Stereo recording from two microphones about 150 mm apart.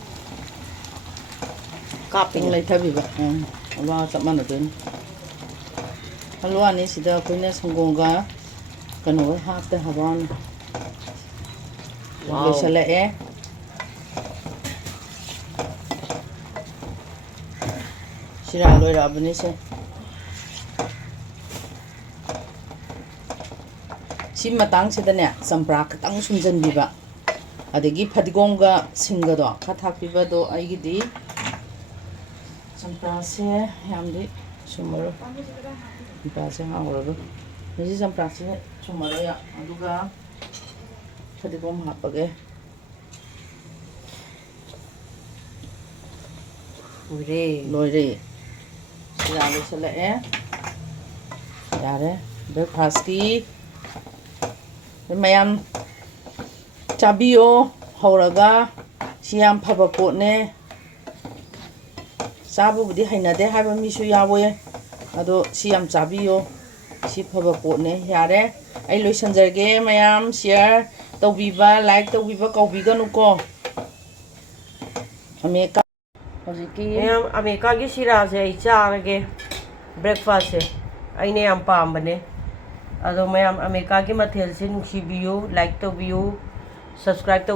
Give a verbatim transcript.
ꯀꯥꯞꯄꯤꯉꯩ ꯂꯩꯊꯕꯤꯕ ꯎꯝ ꯑꯂꯨꯋꯥ ꯆꯞ ꯃꯥꯟꯅꯗꯣꯏꯅꯤ ꯑꯂꯨꯋꯥꯅꯤ ꯁꯤꯗ ꯑꯩꯈꯣꯏꯅ ꯁꯪꯒꯣꯝꯒ ꯀꯩꯅꯣꯒ ꯍꯥꯞꯇꯦ ꯍꯥꯕꯅꯤ ꯂꯣꯏꯁꯤꯜꯂꯛꯑꯦ ꯁꯤꯔꯥ ꯂꯣꯏꯔꯛꯑꯕꯅꯤ ꯁꯦ ꯁꯤ ꯃꯇꯥꯡꯁꯤꯗꯅꯦ ꯆꯝꯄ꯭ꯔꯥ ꯈꯤꯇꯪ ꯁꯨꯝꯖꯟꯕꯤꯕ ꯑꯗꯒꯤ ꯐꯗꯤꯒꯣꯝꯒ ꯁꯤꯡꯒꯗꯣ ꯈꯔ ꯊꯥꯛꯄꯤꯕꯗꯣ ꯑꯩꯒꯤꯗꯤ ꯆꯝꯄ꯭ꯔꯥꯁꯦ ꯌꯥꯝꯗꯤ ꯁꯨꯝꯃꯔꯣꯏ ꯆꯝꯄ꯭ꯔꯥꯁꯦ ꯍꯥꯎꯔꯒ ꯃꯁꯤ ꯆꯝꯄ꯭ꯔꯥꯁꯦ ꯁꯨꯝꯃꯔꯣꯏ ꯑꯗꯨꯒ ꯐꯗꯤꯒꯣꯝ ꯍꯥꯞꯄꯒꯦ ꯂꯣꯏꯔꯦ ꯂꯣꯏꯔꯦ ꯁꯤꯔꯥ ꯂꯣꯏꯁꯤꯜꯂꯛꯑꯦ ꯌꯥꯔꯦ ꯕ꯭ꯔꯦꯛꯐꯥꯁꯀꯤ ꯃꯌꯥꯝ ꯆꯥꯕꯤꯌꯣ ꯍꯧꯔꯒ ꯁꯤ ꯌꯥꯝ ꯐꯕ ꯄꯣꯠꯅꯦ ꯆꯥꯕꯕꯨꯗꯤ ꯍꯩꯅꯗꯦ ꯍꯥꯏꯕ ꯃꯤꯁꯨ ꯌꯥꯎꯋꯦ ꯑꯗꯣ ꯁꯤ ꯌꯥꯝ ꯆꯥꯕꯤꯌꯣ ꯁꯤ ꯐꯕ ꯄꯣꯠꯅꯦ ꯌꯥꯔꯦ ꯑꯩ ꯂꯣꯏꯁꯟꯖꯔꯒꯦ ꯃꯌꯥꯝ ꯁꯤꯌꯔ ꯇꯧꯕꯤꯕ ꯂꯥꯏꯛ ꯇꯧꯕꯤꯕ ꯀꯥꯎꯕꯤꯒꯅꯨꯀꯣ ꯑꯃꯦꯔꯤꯀꯥ ꯍꯧꯖꯤꯛꯀꯤ ꯃꯌꯥꯝ ꯑꯃꯦꯔꯤꯀꯥꯒꯤ ꯁꯤꯔꯥꯁꯦ ꯑꯩ ꯆꯥꯔꯒꯦ ꯕ꯭ꯔꯦꯛꯐꯥꯁꯁꯦ ꯑꯩꯅ ꯌꯥꯝ ꯄꯥꯝꯕꯅꯦ ꯑꯗꯣ ꯃꯌꯥꯝ ꯑꯃꯦꯔꯤꯀꯥꯒꯤ ꯃꯊꯦꯜꯁꯦ ꯅꯨꯡꯁꯤꯕꯤꯌꯨ ꯂꯥꯏꯛ ꯇꯧꯕꯤꯌꯨ ꯁꯕꯁꯀ꯭राꯏꯕ ꯇꯧ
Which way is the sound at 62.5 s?
55° right (ahead or behind).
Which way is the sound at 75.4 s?
45° right (ahead or behind).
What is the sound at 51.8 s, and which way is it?
Speech, 40° right (ahead or behind).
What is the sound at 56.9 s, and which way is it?
Speech, 50° right (ahead or behind).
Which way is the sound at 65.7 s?
50° right (ahead or behind).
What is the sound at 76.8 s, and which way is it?
Speech, 10° left (ahead or behind).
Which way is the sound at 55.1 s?
45° right (ahead or behind).